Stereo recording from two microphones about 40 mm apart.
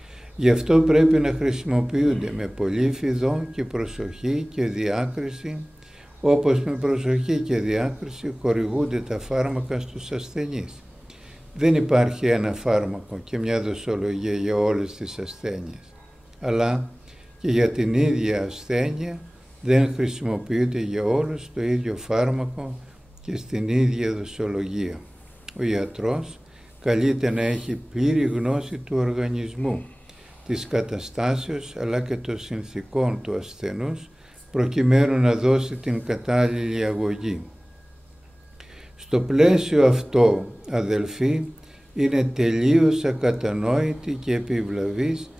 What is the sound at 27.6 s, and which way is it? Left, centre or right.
Speech, centre.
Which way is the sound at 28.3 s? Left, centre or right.
Right.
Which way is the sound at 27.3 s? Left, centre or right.
Right.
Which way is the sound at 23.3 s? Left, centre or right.
Centre.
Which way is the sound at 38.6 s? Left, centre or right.
Centre.